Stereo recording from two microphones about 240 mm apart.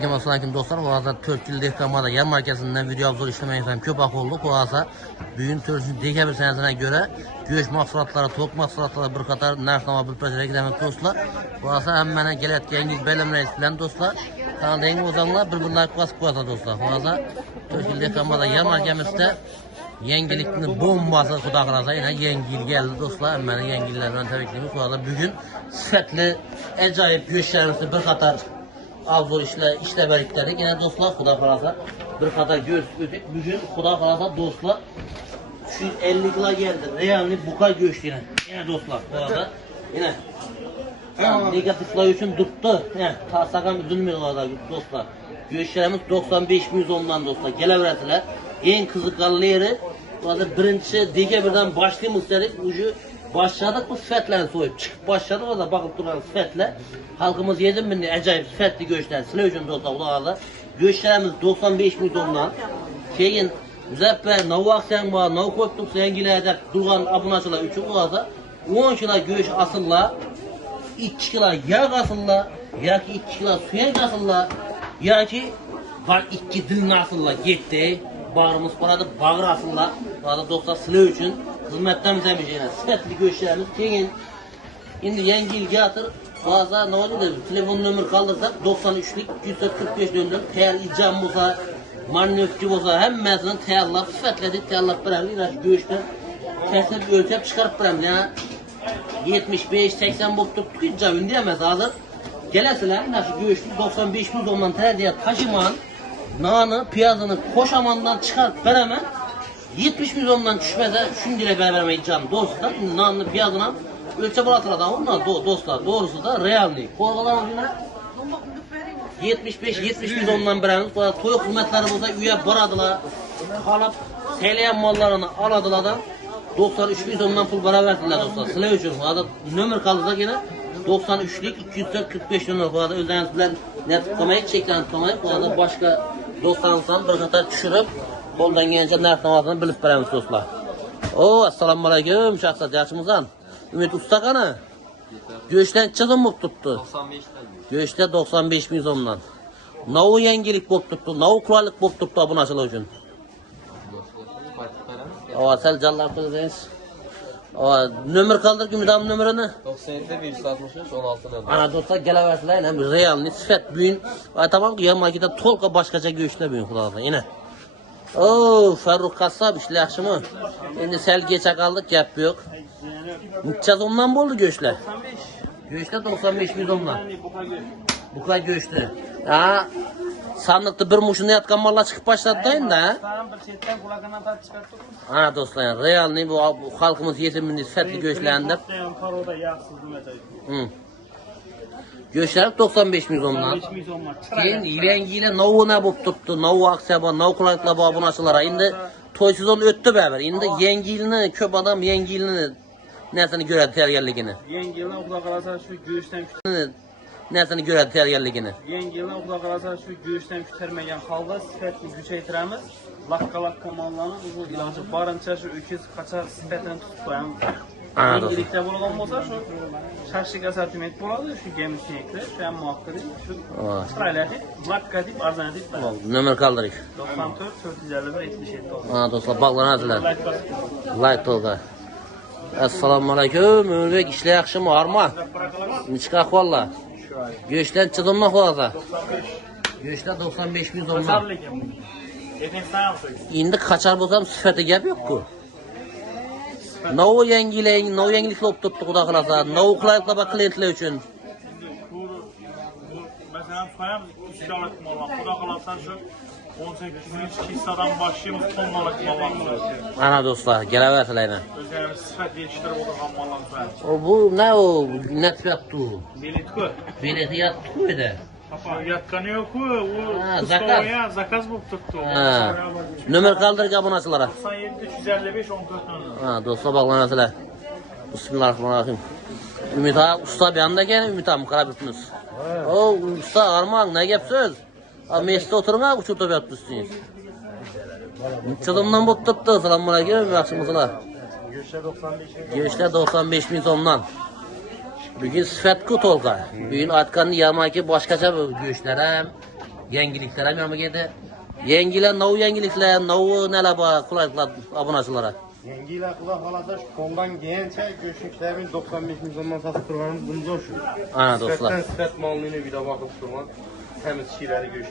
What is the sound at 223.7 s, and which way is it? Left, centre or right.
Speech, centre.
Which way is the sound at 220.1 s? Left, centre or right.
Centre.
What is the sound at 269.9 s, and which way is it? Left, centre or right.
A man's voice, centre.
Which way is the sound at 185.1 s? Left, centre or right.
Centre.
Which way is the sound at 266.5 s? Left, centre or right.
Centre.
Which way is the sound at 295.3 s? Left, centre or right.
Centre.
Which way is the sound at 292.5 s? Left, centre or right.
Centre.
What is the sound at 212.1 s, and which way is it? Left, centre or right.
Speech, centre.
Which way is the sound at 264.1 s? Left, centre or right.
Centre.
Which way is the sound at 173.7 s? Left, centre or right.
Right.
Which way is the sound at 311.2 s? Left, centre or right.
Centre.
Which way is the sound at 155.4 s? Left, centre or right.
Right.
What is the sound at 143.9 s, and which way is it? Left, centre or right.
A man's voice, centre.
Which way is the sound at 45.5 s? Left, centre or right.
Centre.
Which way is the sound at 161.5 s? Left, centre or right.
Right.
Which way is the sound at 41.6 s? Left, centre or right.
Centre.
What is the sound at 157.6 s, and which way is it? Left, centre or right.
A man's voice, right.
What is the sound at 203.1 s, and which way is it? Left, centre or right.
Speech, centre.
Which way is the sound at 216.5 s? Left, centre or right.
Centre.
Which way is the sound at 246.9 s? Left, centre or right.
Centre.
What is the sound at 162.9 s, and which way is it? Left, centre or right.
A man's voice, centre.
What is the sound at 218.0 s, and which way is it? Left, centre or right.
Speech, centre.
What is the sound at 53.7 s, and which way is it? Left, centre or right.
A man's voice, centre.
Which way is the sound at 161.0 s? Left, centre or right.
Centre.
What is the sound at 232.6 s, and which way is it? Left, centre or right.
A man's voice, centre.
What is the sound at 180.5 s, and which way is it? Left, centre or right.
A man's voice, centre.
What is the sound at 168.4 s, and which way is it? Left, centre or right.
A man's voice, right.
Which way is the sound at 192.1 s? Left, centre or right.
Centre.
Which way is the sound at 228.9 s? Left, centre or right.
Centre.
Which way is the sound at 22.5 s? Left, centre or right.
Centre.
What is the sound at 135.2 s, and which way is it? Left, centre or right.
A man's voice, right.